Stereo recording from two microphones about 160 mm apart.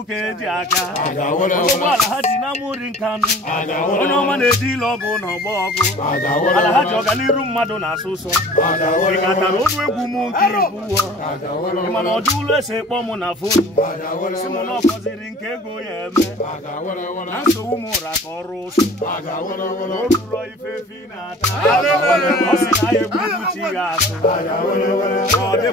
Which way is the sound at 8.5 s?
55° left (ahead or behind).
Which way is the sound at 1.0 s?
55° left (ahead or behind).